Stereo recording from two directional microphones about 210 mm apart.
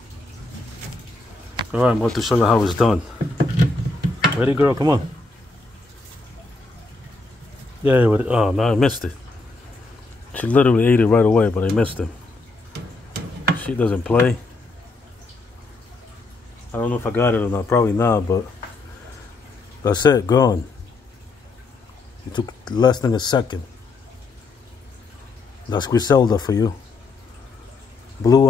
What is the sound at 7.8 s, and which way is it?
Speech, 10° right (ahead or behind).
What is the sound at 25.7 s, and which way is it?
Speech, 20° left (ahead or behind).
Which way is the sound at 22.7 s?
20° left (ahead or behind).